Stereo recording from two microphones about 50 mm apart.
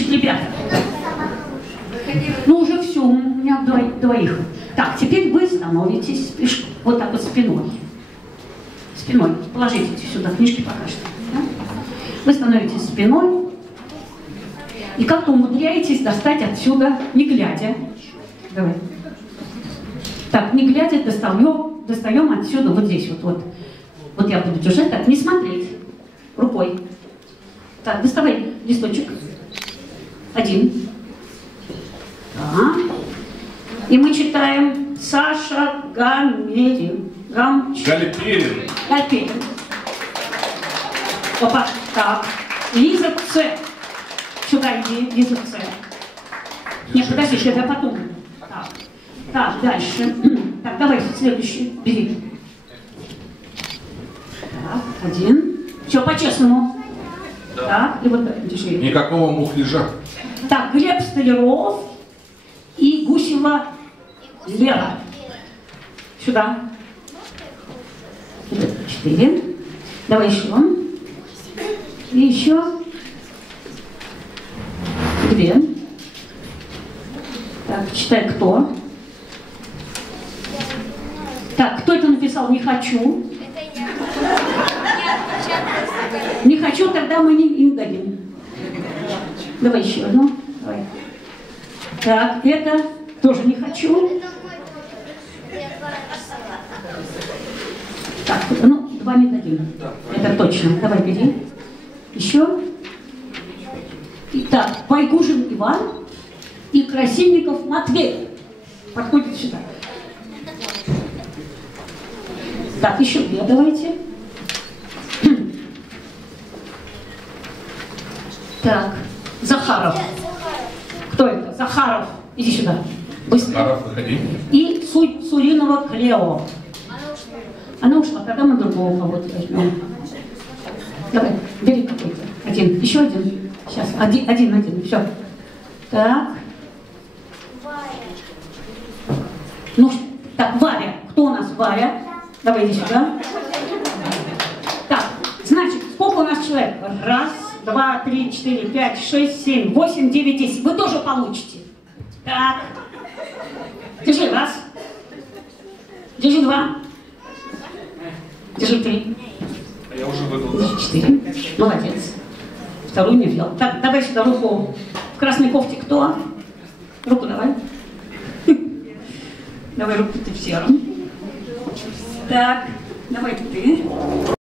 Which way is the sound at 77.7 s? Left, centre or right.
Centre.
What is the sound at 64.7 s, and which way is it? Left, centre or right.
Speech, centre.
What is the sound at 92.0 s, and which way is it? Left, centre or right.
A woman's voice, centre.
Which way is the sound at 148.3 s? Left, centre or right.
Left.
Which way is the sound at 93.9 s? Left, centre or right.
Centre.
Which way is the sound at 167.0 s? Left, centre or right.
Centre.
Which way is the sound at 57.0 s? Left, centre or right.
Centre.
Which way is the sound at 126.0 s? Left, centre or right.
Centre.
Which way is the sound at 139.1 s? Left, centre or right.
Left.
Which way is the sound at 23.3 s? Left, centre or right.
Centre.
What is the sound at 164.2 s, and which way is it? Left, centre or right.
A man's voice, centre.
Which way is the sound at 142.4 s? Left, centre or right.
Centre.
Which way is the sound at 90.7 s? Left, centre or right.
Centre.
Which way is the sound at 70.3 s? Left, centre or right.
Centre.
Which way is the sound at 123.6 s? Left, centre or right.
Centre.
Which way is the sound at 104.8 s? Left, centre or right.
Centre.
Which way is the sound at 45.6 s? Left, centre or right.
Centre.